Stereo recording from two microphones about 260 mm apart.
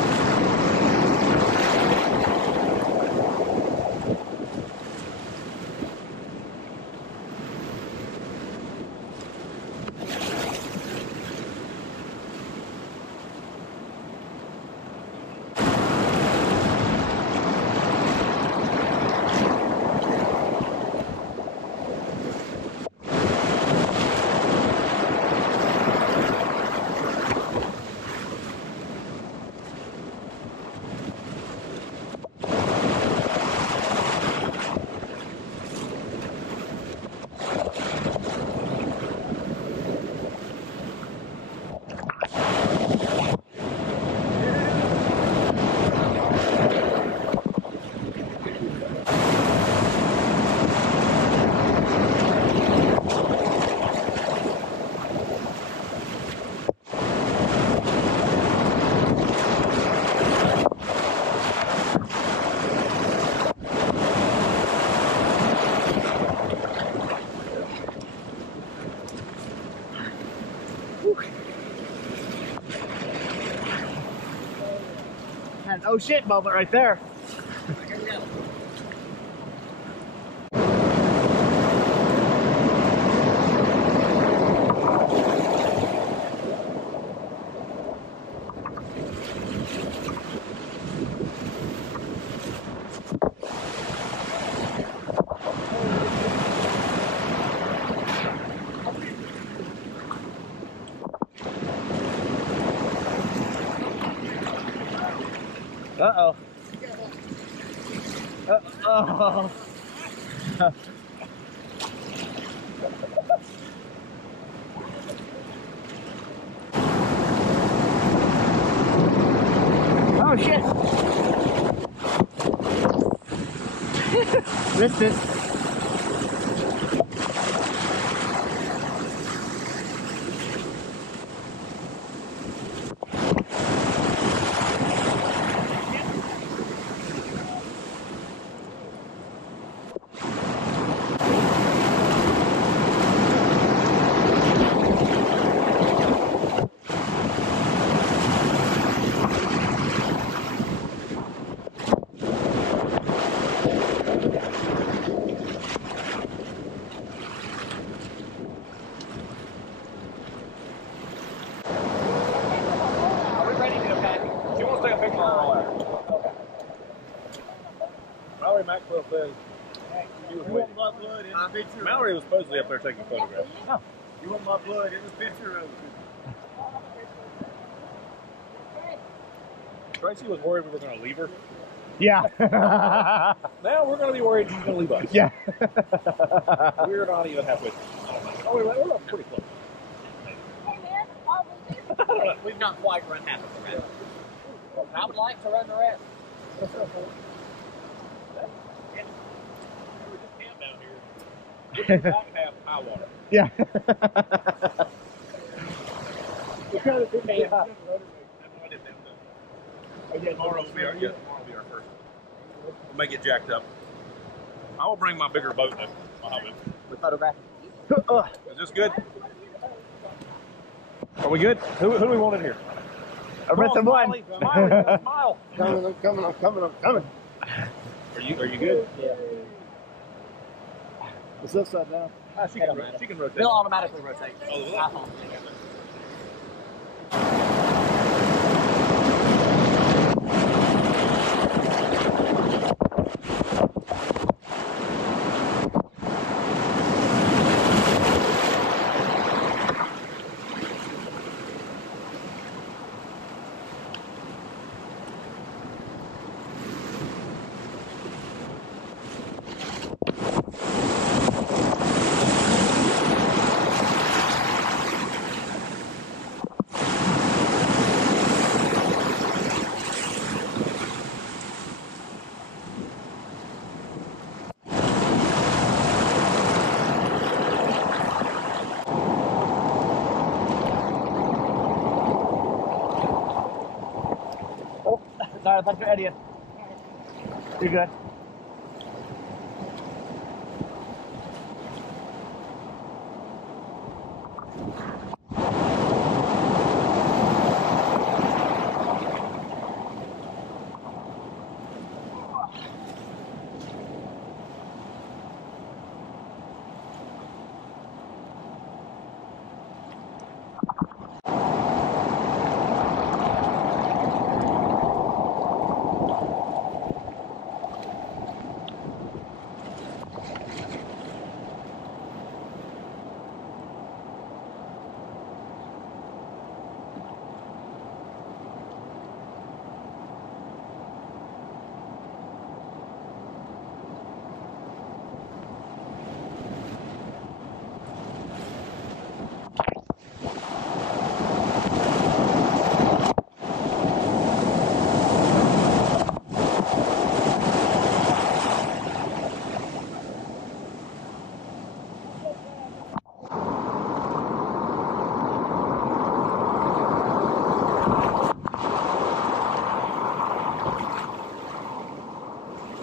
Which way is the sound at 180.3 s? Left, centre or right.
Right.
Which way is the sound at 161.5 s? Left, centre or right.
Centre.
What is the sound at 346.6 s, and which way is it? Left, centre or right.
Vehicle, centre.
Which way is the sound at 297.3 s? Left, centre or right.
Centre.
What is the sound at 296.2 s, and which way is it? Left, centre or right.
Waves, centre.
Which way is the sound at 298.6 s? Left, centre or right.
Centre.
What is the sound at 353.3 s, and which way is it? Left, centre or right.
Vehicle, centre.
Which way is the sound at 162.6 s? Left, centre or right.
Centre.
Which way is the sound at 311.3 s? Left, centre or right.
Right.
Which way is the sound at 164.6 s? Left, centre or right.
Centre.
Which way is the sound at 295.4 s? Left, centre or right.
Centre.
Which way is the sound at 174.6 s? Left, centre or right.
Centre.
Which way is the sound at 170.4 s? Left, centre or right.
Right.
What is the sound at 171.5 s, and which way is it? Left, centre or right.
Speech, centre.